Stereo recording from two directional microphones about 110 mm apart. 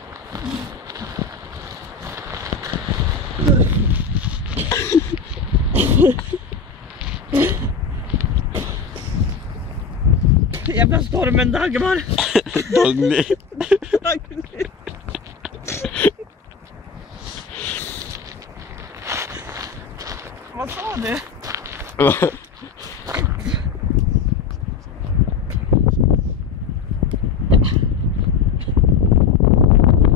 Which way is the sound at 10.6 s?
20° right (ahead or behind).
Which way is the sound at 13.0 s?
5° right (ahead or behind).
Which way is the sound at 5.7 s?
20° right (ahead or behind).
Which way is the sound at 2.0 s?
25° right (ahead or behind).